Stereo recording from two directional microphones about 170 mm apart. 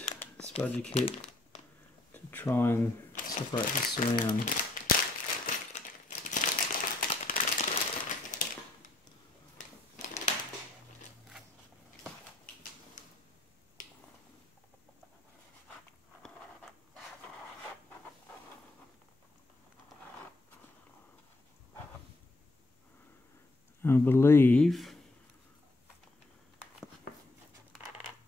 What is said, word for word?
spudgy kit to try and separate the surround. I believe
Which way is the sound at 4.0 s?
55° left (ahead or behind).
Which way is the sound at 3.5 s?
30° left (ahead or behind).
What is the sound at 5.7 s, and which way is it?
Crumpling, 50° left (ahead or behind).